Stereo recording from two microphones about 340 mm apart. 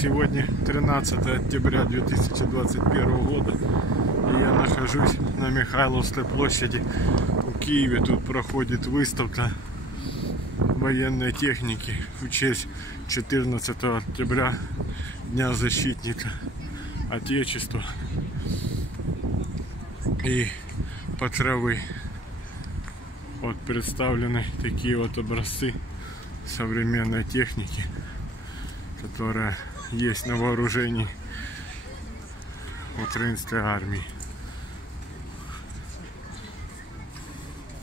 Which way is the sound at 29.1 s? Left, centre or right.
Centre.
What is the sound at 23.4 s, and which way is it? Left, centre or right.
Speech, centre.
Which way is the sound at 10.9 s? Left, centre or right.
Centre.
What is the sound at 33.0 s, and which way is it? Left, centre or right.
Speech, centre.